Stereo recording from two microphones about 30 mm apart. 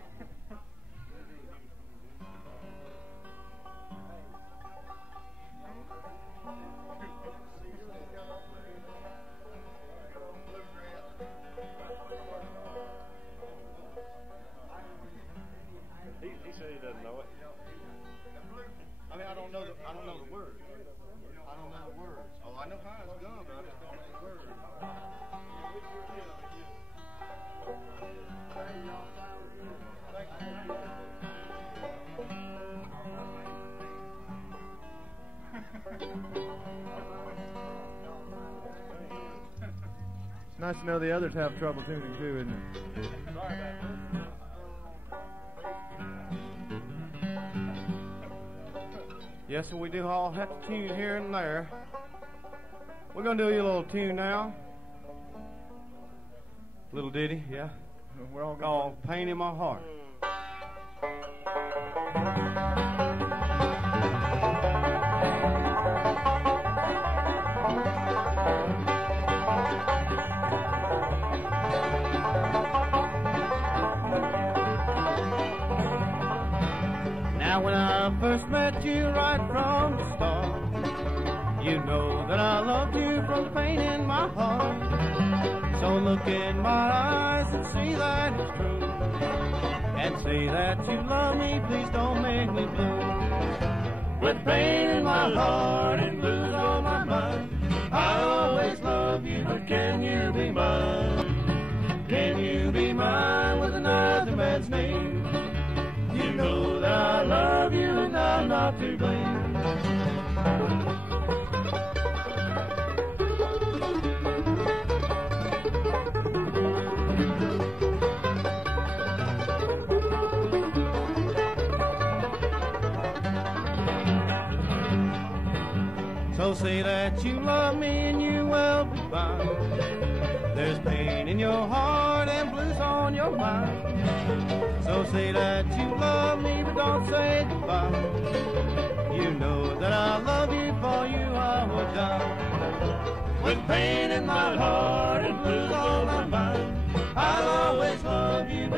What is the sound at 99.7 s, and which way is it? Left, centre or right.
Music, right.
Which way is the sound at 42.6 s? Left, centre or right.
Right.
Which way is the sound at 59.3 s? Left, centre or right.
Right.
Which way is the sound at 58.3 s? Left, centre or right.
Right.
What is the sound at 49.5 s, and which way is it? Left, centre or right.
Music, right.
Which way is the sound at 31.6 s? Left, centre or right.
Centre.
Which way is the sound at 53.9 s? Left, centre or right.
Right.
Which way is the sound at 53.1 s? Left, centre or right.
Right.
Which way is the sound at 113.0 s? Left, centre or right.
Right.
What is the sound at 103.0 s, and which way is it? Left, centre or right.
Music, right.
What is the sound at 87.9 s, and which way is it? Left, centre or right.
Music, right.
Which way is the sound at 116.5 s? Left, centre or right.
Right.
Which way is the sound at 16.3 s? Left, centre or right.
Right.